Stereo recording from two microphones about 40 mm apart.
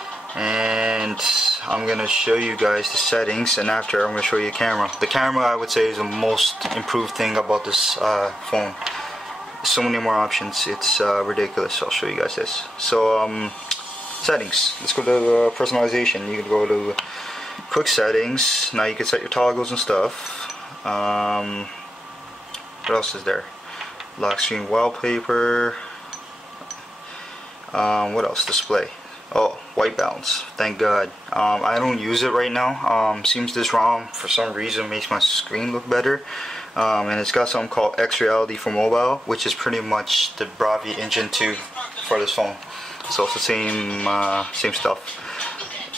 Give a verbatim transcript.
and I'm gonna show you guys the settings, and after I'm gonna show you the camera. The camera, I would say, is the most improved thing about this uh, phone. So many more options, it's uh, ridiculous. I'll show you guys this. So um, settings, let's go to uh, personalization. You can go to quick settings. Now you can set your toggles and stuff. Um, what else is there? Lock screen wallpaper. Um, what else? Display. Oh, white balance. Thank God. Um, I don't use it right now. Um, seems this ROM for some reason makes my screen look better. Um, and it's got something called X-Reality for mobile, which is pretty much the Bravia Engine two for this phone. It's also the same uh, same stuff.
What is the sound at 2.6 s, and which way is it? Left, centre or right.
Speech, centre.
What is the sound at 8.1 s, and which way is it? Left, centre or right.
Speech, centre.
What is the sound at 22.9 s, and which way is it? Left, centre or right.
Speech, centre.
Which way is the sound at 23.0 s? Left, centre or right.
Centre.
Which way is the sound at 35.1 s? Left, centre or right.
Centre.